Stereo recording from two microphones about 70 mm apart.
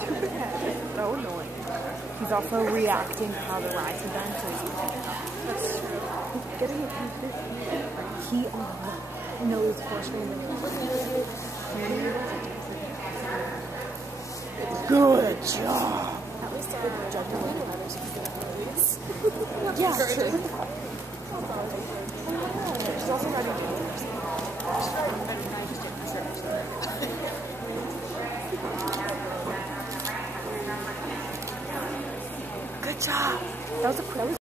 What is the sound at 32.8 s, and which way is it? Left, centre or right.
Vehicle, right.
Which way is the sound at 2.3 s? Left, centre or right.
Right.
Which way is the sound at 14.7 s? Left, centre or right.
Right.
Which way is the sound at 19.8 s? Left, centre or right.
Right.